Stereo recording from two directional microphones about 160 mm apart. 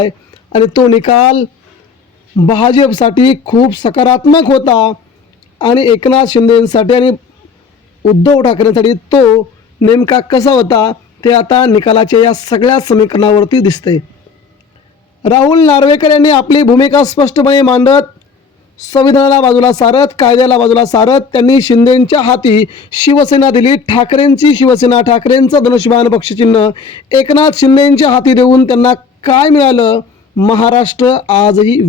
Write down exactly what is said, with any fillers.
आहे आणि तो निकाल भाजपसाठी खूप सकारात्मक होता आणि एकनाथ शिंदेसाठी आणि उद्धव ठाकरेंसाठी तो नेमका कसा होता ते आता निकालाच्या या सगळ्या समीकरणावरती दिसते. राहुल नार्वेकर यांनी आपली भूमिका स्पष्टपणे मांडत संविधानाला बाजूला सारत कायद्याला बाजूला सारत त्यांनी शिंदेंच्या हाती शिवसेना दिली. ठाकरेंची शिवसेना ठाकरेंचं धनुष्यबाण पक्षचिन्ह एकनाथ शिंदेंच्या हाती देऊन त्यांना काय मिळालं? महाराष्ट्र आजही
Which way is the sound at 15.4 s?
30° left (ahead or behind).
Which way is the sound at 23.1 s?
50° left (ahead or behind).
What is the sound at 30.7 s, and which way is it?
A man's voice, 30° left (ahead or behind).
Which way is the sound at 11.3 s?
40° left (ahead or behind).